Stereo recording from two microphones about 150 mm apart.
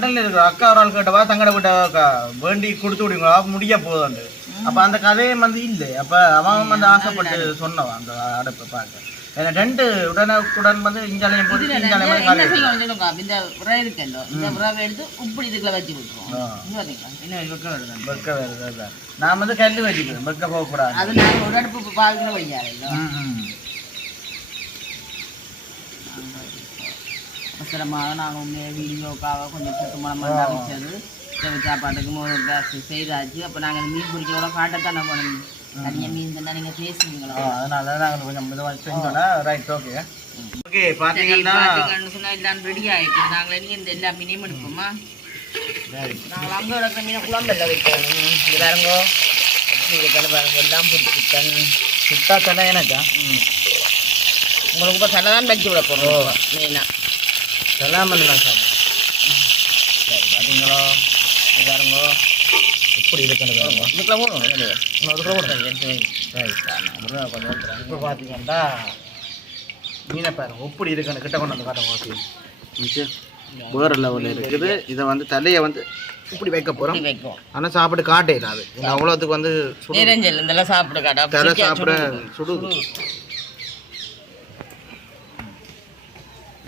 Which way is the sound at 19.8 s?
15° left (ahead or behind).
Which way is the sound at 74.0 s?
25° left (ahead or behind).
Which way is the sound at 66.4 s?
55° left (ahead or behind).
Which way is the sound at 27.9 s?
30° left (ahead or behind).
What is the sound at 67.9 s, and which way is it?
Speech, 10° left (ahead or behind).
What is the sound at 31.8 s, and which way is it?
Speech, 20° left (ahead or behind).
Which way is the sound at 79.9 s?
45° left (ahead or behind).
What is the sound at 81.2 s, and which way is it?
Speech, 20° left (ahead or behind).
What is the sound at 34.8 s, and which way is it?
Speech, 5° left (ahead or behind).